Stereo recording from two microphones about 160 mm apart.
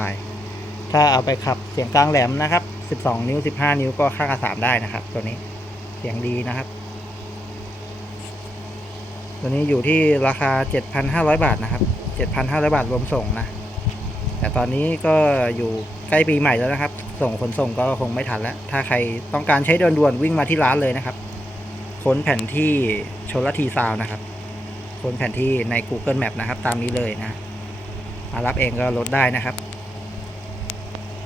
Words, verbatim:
ถ้าเอาไปขับเสียงกลางแหลมนะครับสิบสองนิ้วสิบห้านิ้วก็ค่าสามได้นะครับตัวนี้เสียงดีนะครับตัวนี้อยู่ที่ราคา เจ็ดพันห้าร้อย บาทนะครับ เจ็ดพันห้าร้อย บาทรวมส่งนะแต่ตอนนี้ก็อยู่ใกล้ปีใหม่แล้วนะครับส่งขนส่งก็คงไม่ทันแล้วถ้าใครต้องการใช้ด่วนๆวิ่งมาที่ร้านเลยนะครับค้นแผนที่ชลทีซาวนะครับค้นแผนที่ใน Google Map นะครับตามนี้เลยนะมารับเองก็ลดได้นะครับ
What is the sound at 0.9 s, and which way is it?
Speech, 25° left (ahead or behind).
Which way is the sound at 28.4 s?
10° left (ahead or behind).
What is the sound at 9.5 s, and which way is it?
Speech, 5° left (ahead or behind).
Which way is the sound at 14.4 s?
5° left (ahead or behind).